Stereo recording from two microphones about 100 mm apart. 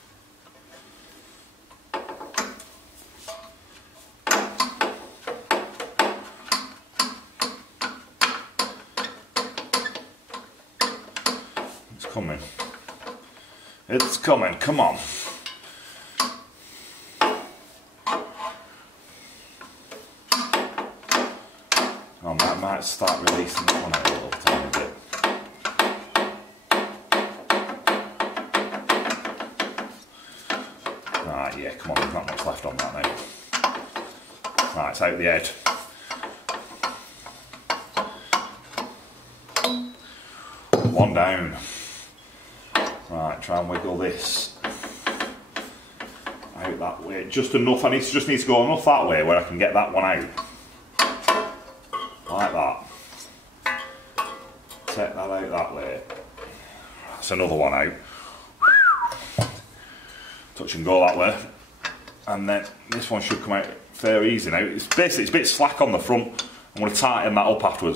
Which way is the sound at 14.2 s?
20° left (ahead or behind).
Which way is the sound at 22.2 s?
25° left (ahead or behind).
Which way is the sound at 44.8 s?
15° left (ahead or behind).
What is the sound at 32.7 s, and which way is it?
Dishes, 25° left (ahead or behind).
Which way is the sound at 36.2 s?
5° left (ahead or behind).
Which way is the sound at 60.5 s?
20° left (ahead or behind).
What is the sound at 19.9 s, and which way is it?
Tick-tock, 10° left (ahead or behind).